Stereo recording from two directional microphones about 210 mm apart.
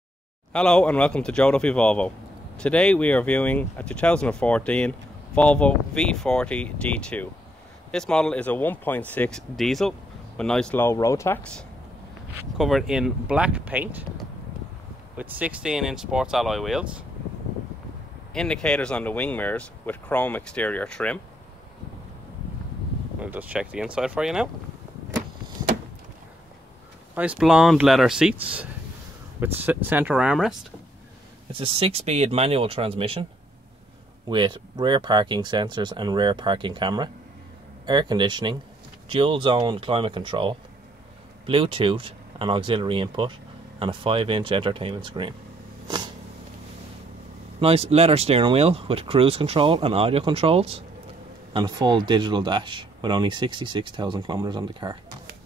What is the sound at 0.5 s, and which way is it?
Speech, 5° left (ahead or behind).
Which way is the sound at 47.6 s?
30° right (ahead or behind).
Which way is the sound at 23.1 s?
5° right (ahead or behind).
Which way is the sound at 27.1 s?
5° right (ahead or behind).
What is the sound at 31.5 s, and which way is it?
Speech, 25° right (ahead or behind).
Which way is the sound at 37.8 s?
20° right (ahead or behind).